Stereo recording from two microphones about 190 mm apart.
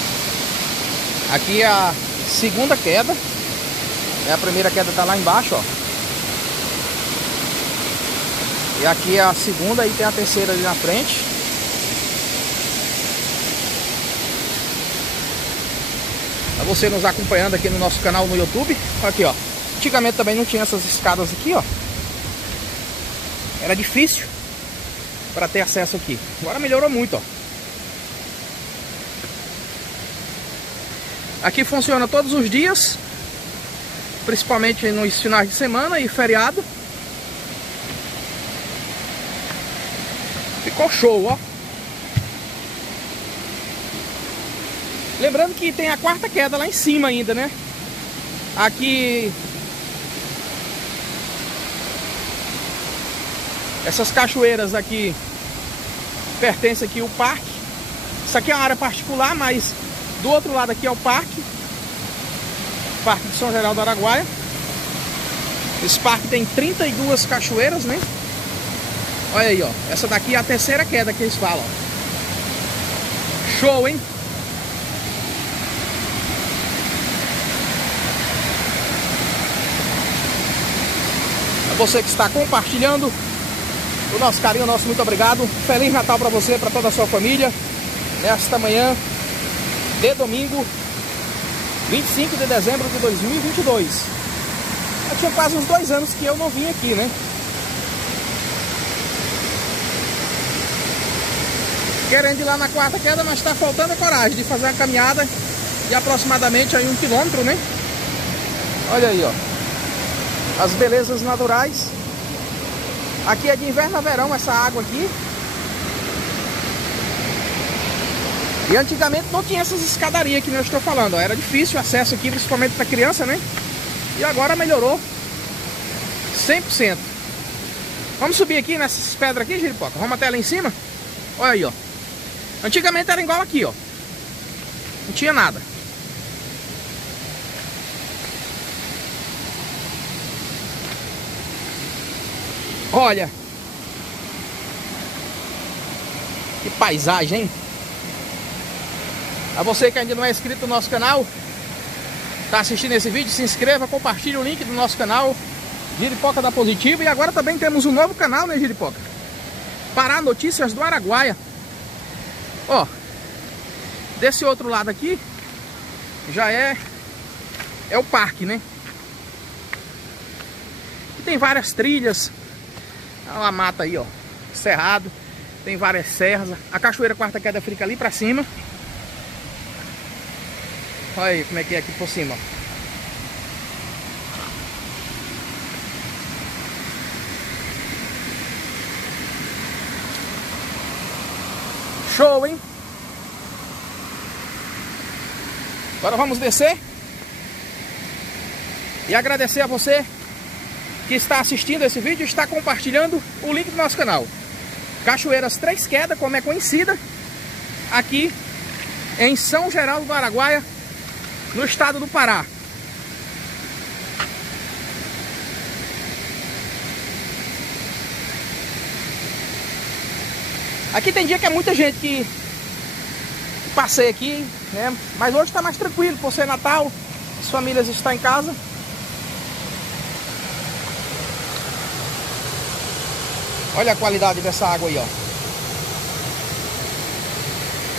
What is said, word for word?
Aqui é a segunda queda. A primeira queda tá lá embaixo, ó. E aqui é a segunda, e tem a terceira ali na frente. Pra você nos acompanhando aqui no nosso canal no YouTube. Aqui, ó. Antigamente também não tinha essas escadas aqui, ó. Era difícil para ter acesso aqui. Agora melhorou muito, ó. Aqui funciona todos os dias, principalmente nos finais de semana e feriado. Ficou show, ó. Lembrando que tem a quarta queda lá em cima ainda, né? Aqui essas cachoeiras aqui pertencem aqui ao parque. Isso aqui é uma área particular, mas do outro lado aqui é o parque. Parque de São Geraldo do Araguaia. Esse parque tem trinta e duas cachoeiras, né? Olha aí, ó. Essa daqui é a terceira queda que eles falam. Show, hein? É você que está compartilhando o nosso carinho, nosso muito obrigado. Feliz Natal para você, para toda a sua família. Nesta manhã de domingo, vinte e cinco de dezembro de dois mil e vinte e dois. Já tinha quase uns dois anos que eu não vim aqui, né? Querendo ir lá na quarta queda, mas está faltando a coragem de fazer uma caminhada de aproximadamente aí um quilômetro, né? Olha aí, ó. As belezas naturais. Aqui é de inverno a verão essa água aqui. E antigamente não tinha essas escadarias que eu estou falando, ó. Era difícil o acesso aqui, principalmente para criança, né? E agora melhorou cem por cento. Vamos subir aqui nessas pedras aqui, Giripoca. Vamos até lá em cima. Olha aí, ó. Antigamente era igual aqui, ó. Não tinha nada. Olha. Que paisagem, hein? A você que ainda não é inscrito no nosso canal, tá assistindo esse vídeo, se inscreva, compartilhe o link do nosso canal Giripoca da Positivo. E agora também temos um novo canal, né, Giripoca? Pará Notícias do Araguaia. Ó, desse outro lado aqui já é é o parque, né? E tem várias trilhas. Olha lá a mata aí, ó, cerrado. Tem várias serras. A cachoeira quarta queda fica ali pra cima. Olha aí como é que é aqui por cima, ó. Show, hein? Agora vamos descer e agradecer a você que está assistindo esse vídeo e está compartilhando o link do nosso canal. Cachoeiras Três Quedas, como é conhecida, aqui em São Geraldo do Araguaia, no estado do Pará. Aqui tem dia que é muita gente que passeia aqui, né? Mas hoje está mais tranquilo, por ser Natal, as famílias estão em casa. Olha a qualidade dessa água aí, ó.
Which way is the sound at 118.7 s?
10° right (ahead or behind).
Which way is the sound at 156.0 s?
25° left (ahead or behind).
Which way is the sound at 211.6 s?
10° left (ahead or behind).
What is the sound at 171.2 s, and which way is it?
Speech, 10° left (ahead or behind).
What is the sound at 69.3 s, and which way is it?
Speech, centre (ahead or behind).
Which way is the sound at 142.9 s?
10° right (ahead or behind).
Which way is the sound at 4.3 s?
15° right (ahead or behind).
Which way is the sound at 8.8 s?
5° right (ahead or behind).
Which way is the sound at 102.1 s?
15° left (ahead or behind).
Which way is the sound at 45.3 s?
Centre (ahead or behind).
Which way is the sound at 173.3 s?
Centre (ahead or behind).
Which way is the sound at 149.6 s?
Centre (ahead or behind).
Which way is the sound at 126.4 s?
5° left (ahead or behind).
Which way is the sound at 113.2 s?
20° right (ahead or behind).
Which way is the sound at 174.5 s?
10° right (ahead or behind).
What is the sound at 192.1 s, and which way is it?
Speech, 10° left (ahead or behind).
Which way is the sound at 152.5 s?
5° right (ahead or behind).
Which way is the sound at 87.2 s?
10° right (ahead or behind).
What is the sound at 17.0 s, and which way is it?
Speech, centre (ahead or behind).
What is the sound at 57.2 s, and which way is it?
Speech, centre (ahead or behind).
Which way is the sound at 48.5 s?
5° right (ahead or behind).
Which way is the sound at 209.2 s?
15° left (ahead or behind).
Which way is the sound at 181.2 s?
10° right (ahead or behind).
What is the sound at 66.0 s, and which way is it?
Speech, centre (ahead or behind).